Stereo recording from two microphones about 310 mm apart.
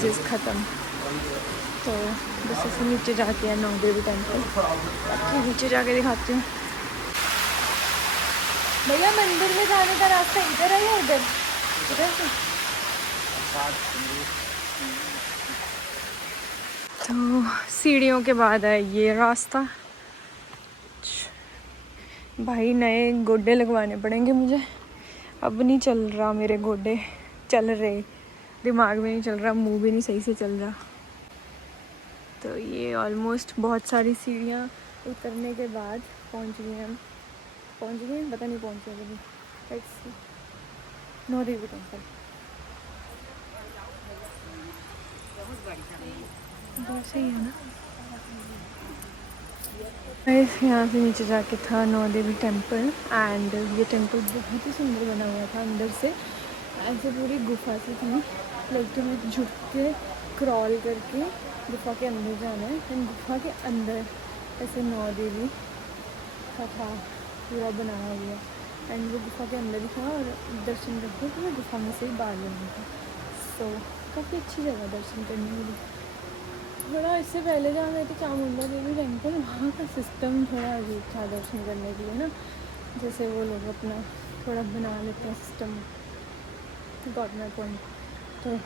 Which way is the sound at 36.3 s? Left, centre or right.
Centre.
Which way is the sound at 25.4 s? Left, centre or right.
Centre.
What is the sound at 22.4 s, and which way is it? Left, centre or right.
Speech, centre.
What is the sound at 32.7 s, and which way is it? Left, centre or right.
Speech, centre.